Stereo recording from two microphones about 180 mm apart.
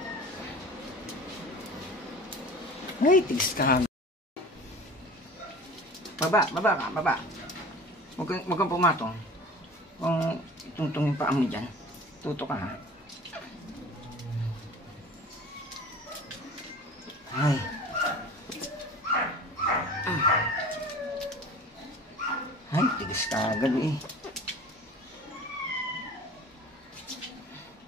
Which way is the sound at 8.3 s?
10° left (ahead or behind).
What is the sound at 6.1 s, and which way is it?
Speech, 15° left (ahead or behind).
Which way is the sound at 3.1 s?
50° left (ahead or behind).